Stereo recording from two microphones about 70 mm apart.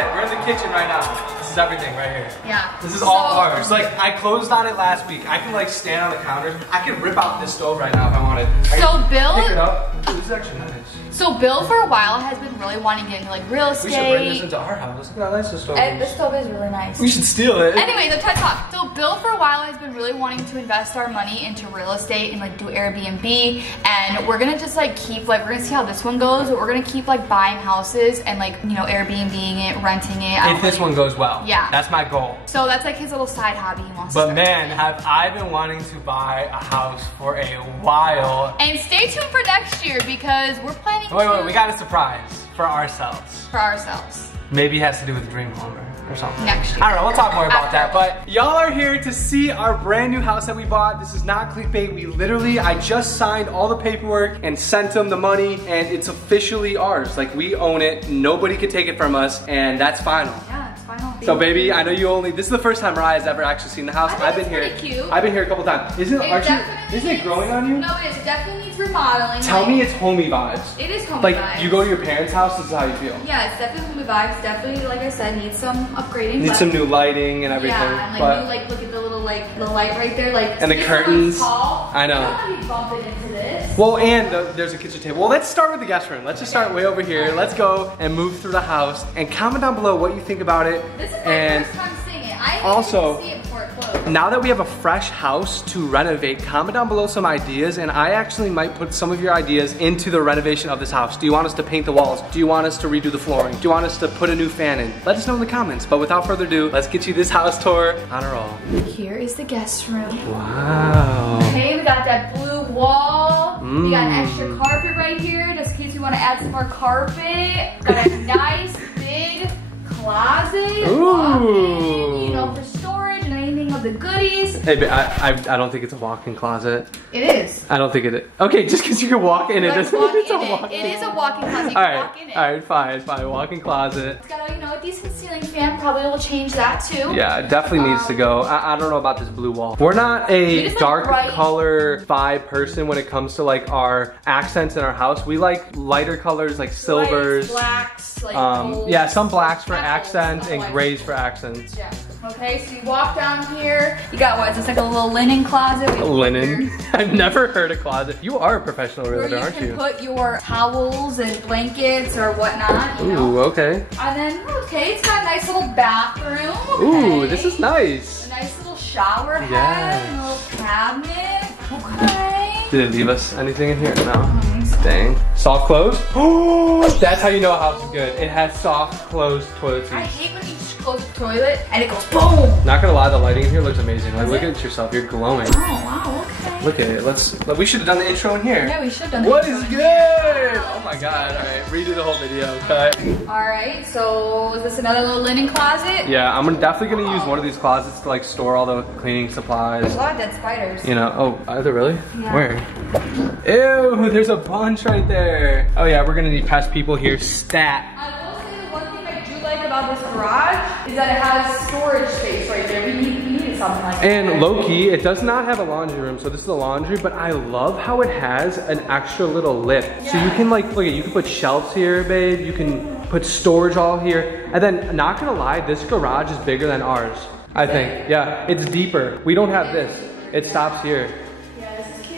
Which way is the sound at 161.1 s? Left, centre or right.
Right.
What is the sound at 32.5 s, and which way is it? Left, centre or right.
A woman's voice, left.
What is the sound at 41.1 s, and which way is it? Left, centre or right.
A man's voice, right.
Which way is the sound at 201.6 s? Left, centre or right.
Right.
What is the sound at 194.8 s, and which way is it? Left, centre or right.
A woman's voice, right.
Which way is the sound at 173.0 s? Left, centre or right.
Right.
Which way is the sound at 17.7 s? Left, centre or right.
Left.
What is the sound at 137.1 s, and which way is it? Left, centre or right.
Speech, right.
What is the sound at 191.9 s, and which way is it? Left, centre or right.
Speech, centre.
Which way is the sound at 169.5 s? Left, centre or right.
Right.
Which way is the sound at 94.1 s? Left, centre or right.
Centre.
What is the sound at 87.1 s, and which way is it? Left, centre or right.
A man's voice, centre.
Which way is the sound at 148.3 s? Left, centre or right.
Right.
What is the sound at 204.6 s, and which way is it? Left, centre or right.
A man's voice, centre.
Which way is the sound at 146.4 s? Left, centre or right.
Right.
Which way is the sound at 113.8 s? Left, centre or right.
Right.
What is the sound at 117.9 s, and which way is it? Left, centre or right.
A woman's voice, left.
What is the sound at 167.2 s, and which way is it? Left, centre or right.
Speech, centre.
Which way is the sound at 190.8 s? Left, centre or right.
Right.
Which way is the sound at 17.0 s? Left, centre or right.
Right.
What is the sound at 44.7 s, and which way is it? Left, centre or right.
A man's voice, right.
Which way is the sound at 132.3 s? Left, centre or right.
Right.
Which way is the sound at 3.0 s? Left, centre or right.
Right.